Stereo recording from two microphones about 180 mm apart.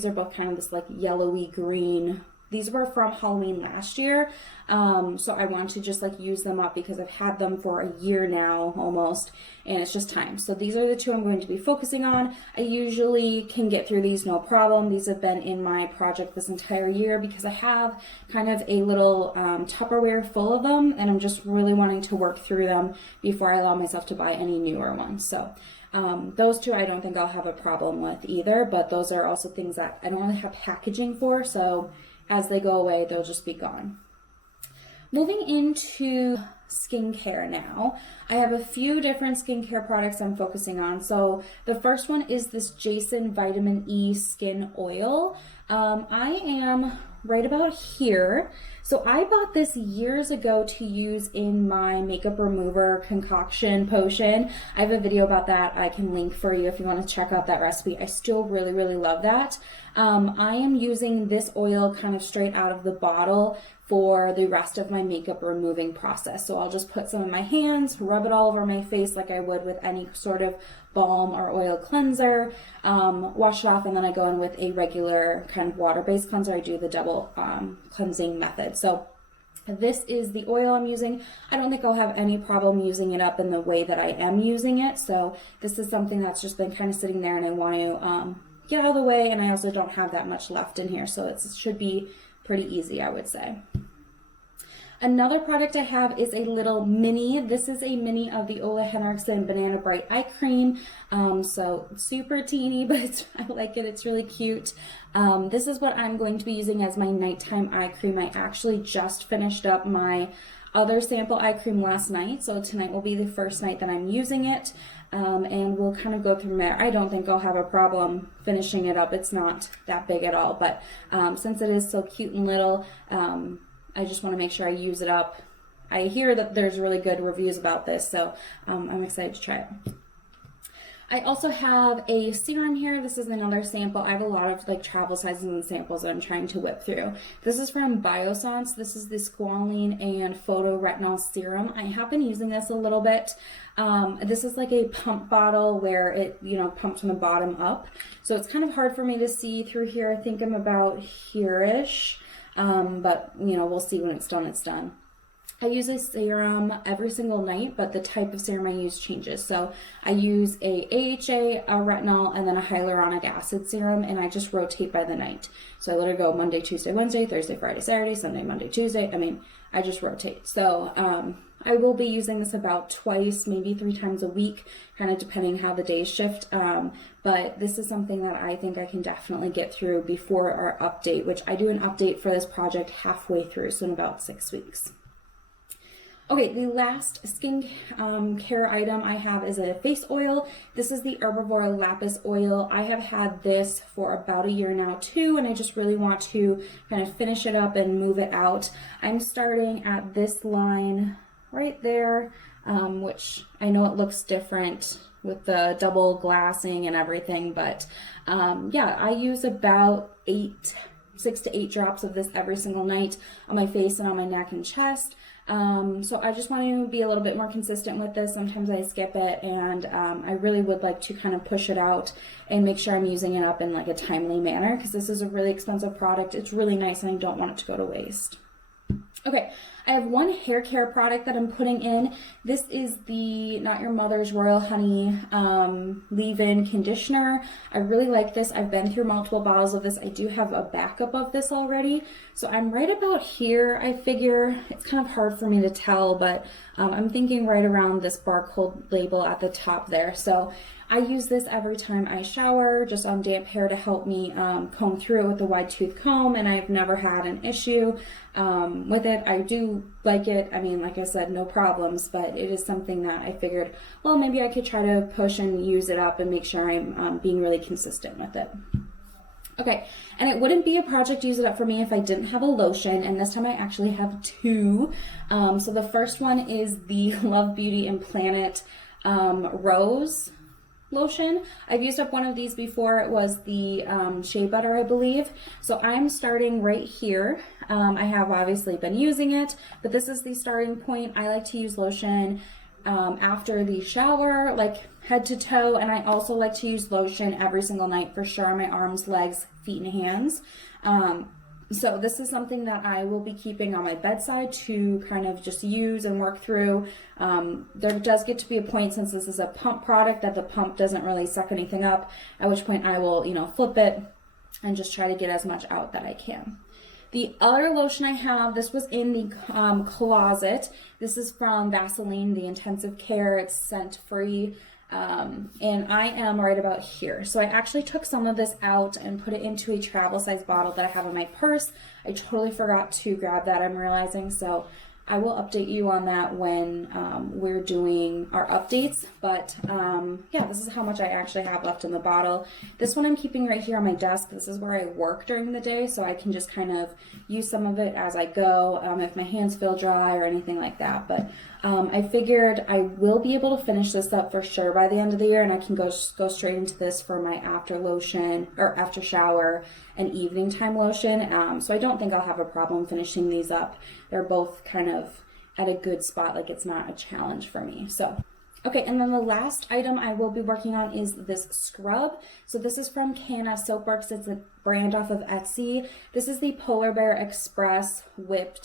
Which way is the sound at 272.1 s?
25° right (ahead or behind).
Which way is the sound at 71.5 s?
25° right (ahead or behind).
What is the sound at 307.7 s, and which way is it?
A woman's voice, 25° right (ahead or behind).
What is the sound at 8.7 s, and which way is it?
Speech, 40° right (ahead or behind).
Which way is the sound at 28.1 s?
20° right (ahead or behind).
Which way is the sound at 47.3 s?
25° right (ahead or behind).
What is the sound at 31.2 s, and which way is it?
A woman's voice, 40° right (ahead or behind).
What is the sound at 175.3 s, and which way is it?
Speech, 25° right (ahead or behind).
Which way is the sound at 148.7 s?
35° right (ahead or behind).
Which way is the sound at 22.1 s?
40° right (ahead or behind).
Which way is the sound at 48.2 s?
40° right (ahead or behind).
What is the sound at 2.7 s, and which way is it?
Speech, 35° right (ahead or behind).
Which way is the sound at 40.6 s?
25° right (ahead or behind).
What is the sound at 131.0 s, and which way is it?
A woman's voice, 30° right (ahead or behind).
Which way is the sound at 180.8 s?
25° right (ahead or behind).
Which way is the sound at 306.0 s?
35° right (ahead or behind).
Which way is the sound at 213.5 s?
25° right (ahead or behind).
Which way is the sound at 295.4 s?
25° right (ahead or behind).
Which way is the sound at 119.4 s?
25° right (ahead or behind).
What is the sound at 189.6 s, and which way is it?
Speech, 25° right (ahead or behind).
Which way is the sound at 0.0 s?
30° right (ahead or behind).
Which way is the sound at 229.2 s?
25° right (ahead or behind).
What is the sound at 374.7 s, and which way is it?
Speech, 25° right (ahead or behind).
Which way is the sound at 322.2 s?
25° right (ahead or behind).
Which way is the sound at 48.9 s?
30° right (ahead or behind).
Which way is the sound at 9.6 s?
30° right (ahead or behind).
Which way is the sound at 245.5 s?
25° right (ahead or behind).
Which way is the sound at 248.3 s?
40° right (ahead or behind).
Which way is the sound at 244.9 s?
45° right (ahead or behind).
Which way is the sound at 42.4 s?
70° right (ahead or behind).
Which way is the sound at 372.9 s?
25° right (ahead or behind).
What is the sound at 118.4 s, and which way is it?
Speech, 25° right (ahead or behind).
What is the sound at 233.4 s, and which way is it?
A woman's voice, 25° right (ahead or behind).